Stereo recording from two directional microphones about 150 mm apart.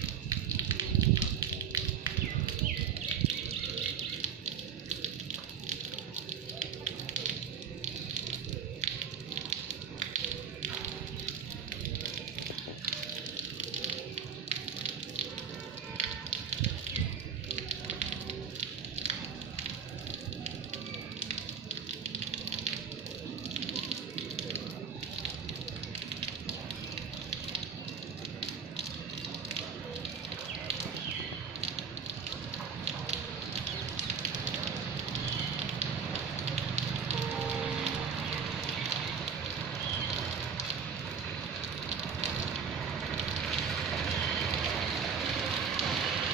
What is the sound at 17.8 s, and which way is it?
Music, 50° right (ahead or behind).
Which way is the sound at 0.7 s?
25° right (ahead or behind).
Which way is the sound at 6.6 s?
55° right (ahead or behind).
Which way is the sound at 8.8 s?
50° right (ahead or behind).